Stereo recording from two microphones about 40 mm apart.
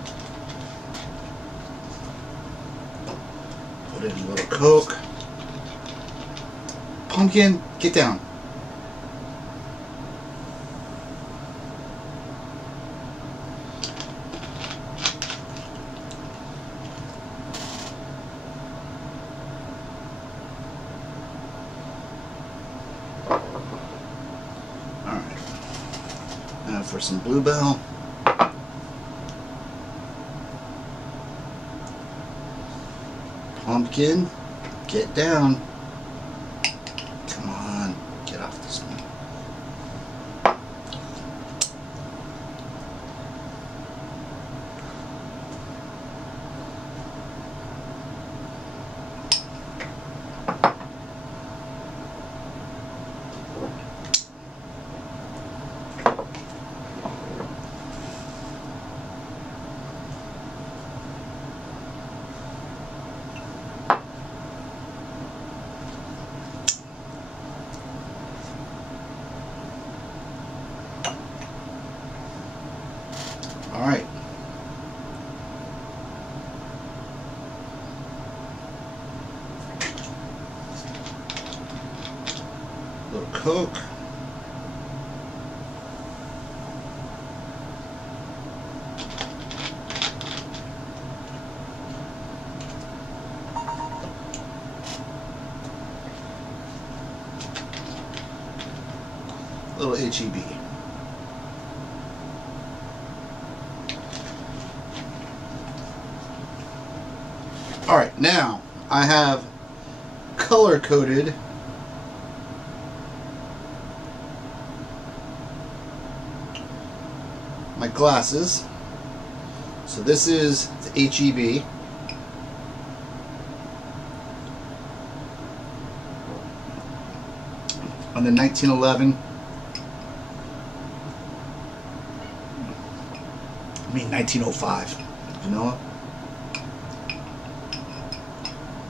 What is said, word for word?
Put in a little Coke. Pumpkin, get down. For some Bluebell. Pumpkin, get down. Come on, get off this one. All right. A little Coke. A little H E B. Alright, now I have color-coded my glasses. So this is the H E B. On the nineteen eleven. I mean nineteen oh five. You know what?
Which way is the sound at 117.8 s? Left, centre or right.
Right.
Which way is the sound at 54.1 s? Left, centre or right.
Centre.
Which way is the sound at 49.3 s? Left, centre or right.
Centre.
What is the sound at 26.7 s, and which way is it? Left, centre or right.
Dishes, centre.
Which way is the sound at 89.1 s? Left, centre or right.
Centre.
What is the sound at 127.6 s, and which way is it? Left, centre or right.
Speech, centre.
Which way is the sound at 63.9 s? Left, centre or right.
Right.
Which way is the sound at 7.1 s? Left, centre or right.
Centre.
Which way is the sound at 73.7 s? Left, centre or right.
Centre.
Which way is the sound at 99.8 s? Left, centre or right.
Centre.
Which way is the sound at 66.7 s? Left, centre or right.
Centre.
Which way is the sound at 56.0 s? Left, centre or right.
Centre.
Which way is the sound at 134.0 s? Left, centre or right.
Centre.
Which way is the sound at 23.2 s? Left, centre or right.
Centre.